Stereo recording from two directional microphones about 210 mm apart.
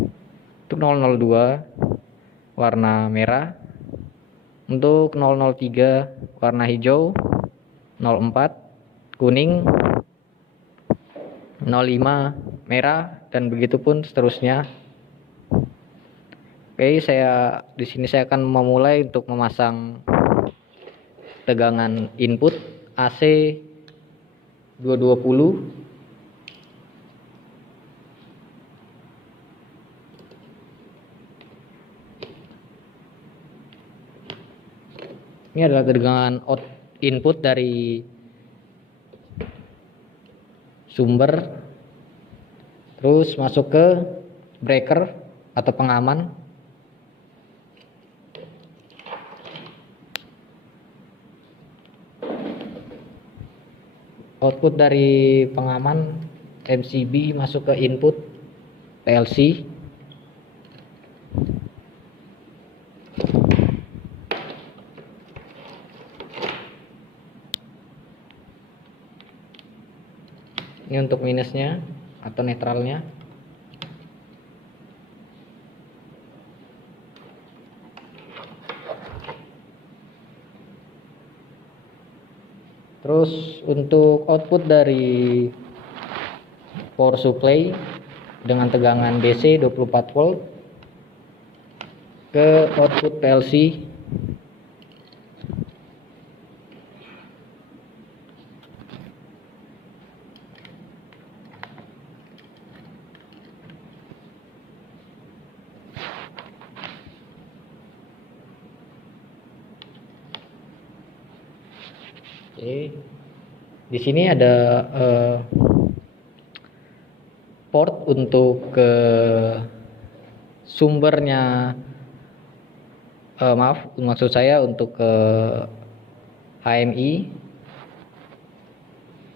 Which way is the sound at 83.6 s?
45° left (ahead or behind).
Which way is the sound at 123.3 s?
50° left (ahead or behind).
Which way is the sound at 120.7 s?
45° left (ahead or behind).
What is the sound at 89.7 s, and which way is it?
Speech, 40° left (ahead or behind).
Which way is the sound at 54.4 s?
50° left (ahead or behind).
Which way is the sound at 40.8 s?
45° left (ahead or behind).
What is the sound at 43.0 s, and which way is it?
Speech, 40° left (ahead or behind).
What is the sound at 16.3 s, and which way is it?
Speech, 40° left (ahead or behind).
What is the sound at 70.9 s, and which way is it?
Speech, 45° left (ahead or behind).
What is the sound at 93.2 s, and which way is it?
Speech, 50° left (ahead or behind).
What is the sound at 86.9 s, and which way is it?
Speech, 55° left (ahead or behind).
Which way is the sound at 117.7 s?
45° left (ahead or behind).